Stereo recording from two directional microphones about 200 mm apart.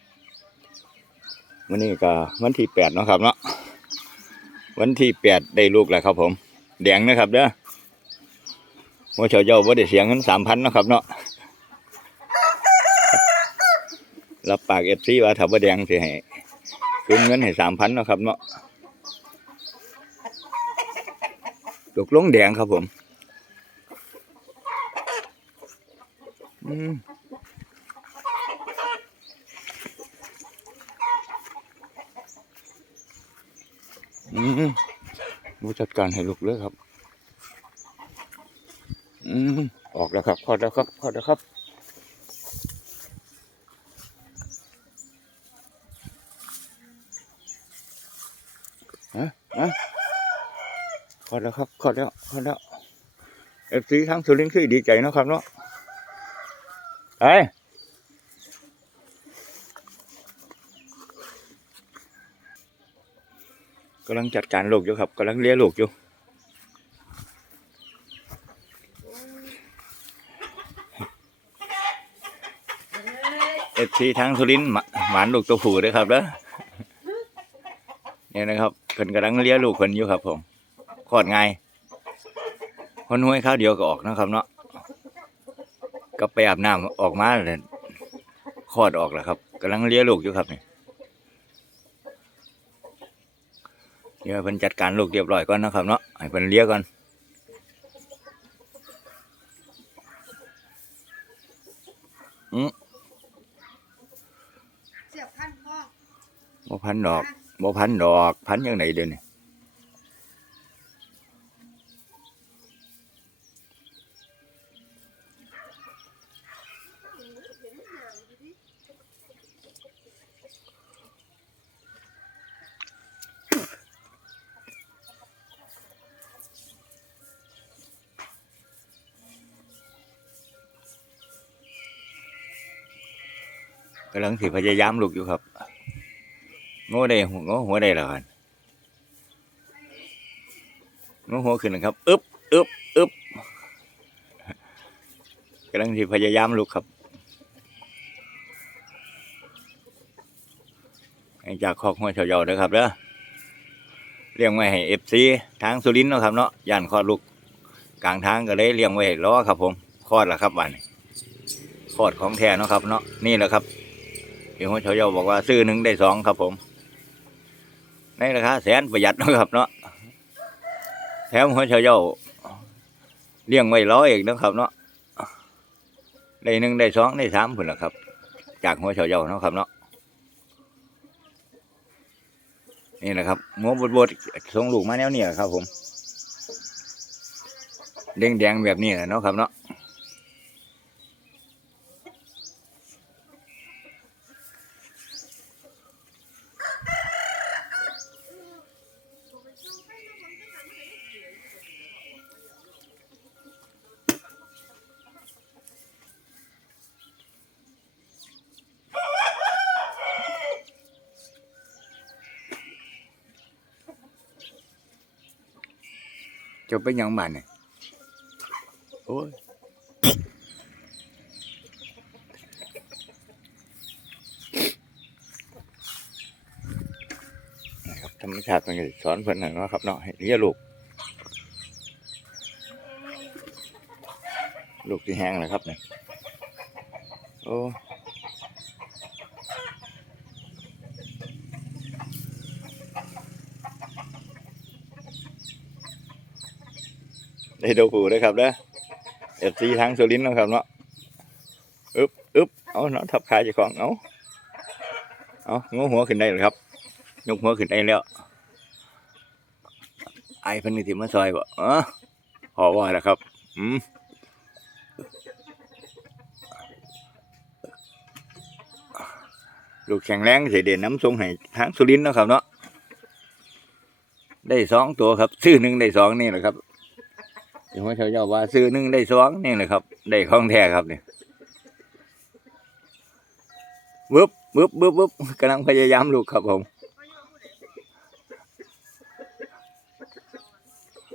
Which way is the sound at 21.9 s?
15° right (ahead or behind).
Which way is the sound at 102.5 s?
Centre (ahead or behind).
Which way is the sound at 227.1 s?
50° left (ahead or behind).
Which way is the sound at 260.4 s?
5° right (ahead or behind).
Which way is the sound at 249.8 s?
5° right (ahead or behind).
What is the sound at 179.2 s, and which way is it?
Speech, centre (ahead or behind).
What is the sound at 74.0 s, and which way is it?
Speech, centre (ahead or behind).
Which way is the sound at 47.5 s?
40° left (ahead or behind).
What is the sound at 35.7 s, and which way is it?
Speech, 5° right (ahead or behind).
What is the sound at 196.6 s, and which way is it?
Chicken, 40° left (ahead or behind).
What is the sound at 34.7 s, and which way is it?
Chicken, 60° right (ahead or behind).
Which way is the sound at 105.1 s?
55° right (ahead or behind).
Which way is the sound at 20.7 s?
50° right (ahead or behind).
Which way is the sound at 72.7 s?
35° right (ahead or behind).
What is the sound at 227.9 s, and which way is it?
Speech, centre (ahead or behind).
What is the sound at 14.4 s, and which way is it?
Speech, centre (ahead or behind).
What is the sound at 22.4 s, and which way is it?
Speech, 10° right (ahead or behind).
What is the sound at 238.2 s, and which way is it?
Chicken, 50° right (ahead or behind).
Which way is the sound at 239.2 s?
35° right (ahead or behind).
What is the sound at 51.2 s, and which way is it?
Speech, 35° left (ahead or behind).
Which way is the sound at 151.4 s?
Centre (ahead or behind).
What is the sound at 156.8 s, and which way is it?
Speech, centre (ahead or behind).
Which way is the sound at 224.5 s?
10° right (ahead or behind).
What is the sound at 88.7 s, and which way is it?
Speech, 5° right (ahead or behind).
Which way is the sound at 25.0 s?
25° right (ahead or behind).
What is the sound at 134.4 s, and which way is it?
Speech, centre (ahead or behind).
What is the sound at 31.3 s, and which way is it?
Chicken, 50° right (ahead or behind).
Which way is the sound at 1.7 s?
10° left (ahead or behind).